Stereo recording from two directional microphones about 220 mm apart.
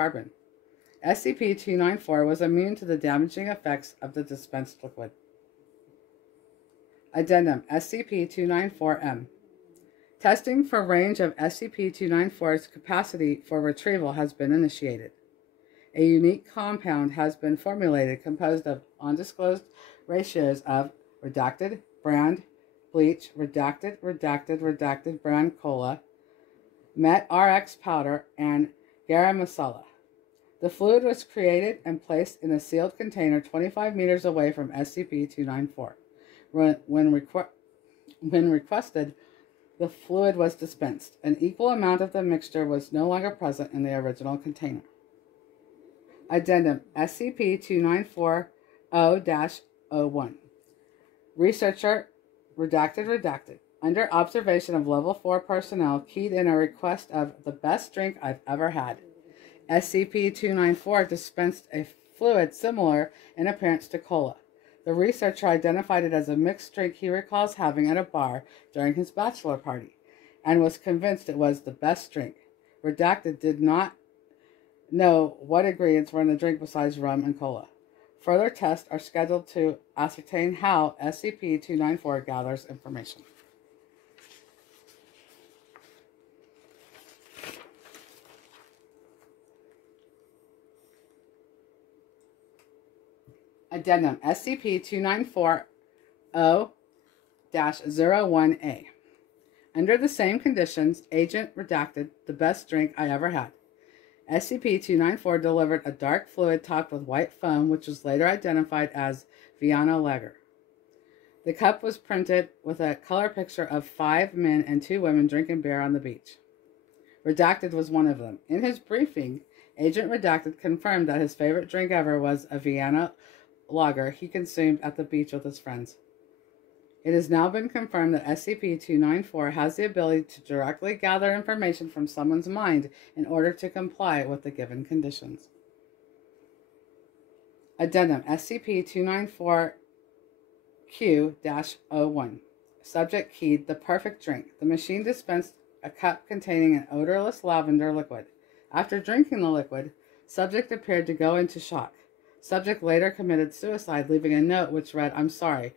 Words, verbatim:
carbon. S C P two ninety-four was immune to the damaging effects of the dispensed liquid. Addendum S C P two ninety-four M. Testing for range of S C P two ninety-four's capacity for retrieval has been initiated. A unique compound has been formulated composed of undisclosed ratios of redacted, brand, bleach, redacted, redacted, redacted, brand cola, met R X powder, and garam masala. The fluid was created and placed in a sealed container twenty-five meters away from S C P two ninety-four. When, when, requ when requested, the fluid was dispensed. An equal amount of the mixture was no longer present in the original container. Addendum S C P two ninety-four O dash oh one. Researcher, redacted, redacted. Under observation of level four personnel, keyed in a request of the best drink I've ever had. S C P two ninety-four dispensed a fluid similar in appearance to cola. The researcher identified it as a mixed drink he recalls having at a bar during his bachelor party, and was convinced it was the best drink. Redacted did not know what ingredients were in the drink besides rum and cola. Further tests are scheduled to ascertain how S C P two ninety-four gathers information. Addendum S C P two ninety-four O dash oh one A. Under the same conditions, Agent Redacted, the best drink I ever had. S C P two ninety-four delivered a dark fluid topped with white foam, which was later identified as Vienna Lager. The cup was printed with a color picture of five men and two women drinking beer on the beach. Redacted was one of them. In his briefing, Agent Redacted confirmed that his favorite drink ever was a Vienna Lager he consumed at the beach with his friends. It has now been confirmed that S C P two ninety-four has the ability to directly gather information from someone's mind in order to comply with the given conditions. Addendum S C P two ninety-four Q dash oh one. Subject keyed the perfect drink. The machine dispensed a cup containing an odorless lavender liquid. After drinking the liquid, subject appeared to go into shock. Subject later committed suicide, leaving a note which read, "I'm sorry,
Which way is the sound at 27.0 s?
25° left (ahead or behind).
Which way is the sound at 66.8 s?
25° left (ahead or behind).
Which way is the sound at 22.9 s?
25° left (ahead or behind).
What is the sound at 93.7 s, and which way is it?
Speech, 35° left (ahead or behind).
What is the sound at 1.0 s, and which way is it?
Speech, 30° left (ahead or behind).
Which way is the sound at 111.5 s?
30° left (ahead or behind).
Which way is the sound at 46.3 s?
30° left (ahead or behind).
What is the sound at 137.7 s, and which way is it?
Speech, 30° left (ahead or behind).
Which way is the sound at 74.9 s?
25° left (ahead or behind).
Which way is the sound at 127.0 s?
30° left (ahead or behind).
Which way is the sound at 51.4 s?
20° left (ahead or behind).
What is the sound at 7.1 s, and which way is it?
Speech, 30° left (ahead or behind).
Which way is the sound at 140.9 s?
30° left (ahead or behind).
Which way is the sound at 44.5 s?
20° left (ahead or behind).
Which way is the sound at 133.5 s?
30° left (ahead or behind).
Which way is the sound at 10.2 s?
25° left (ahead or behind).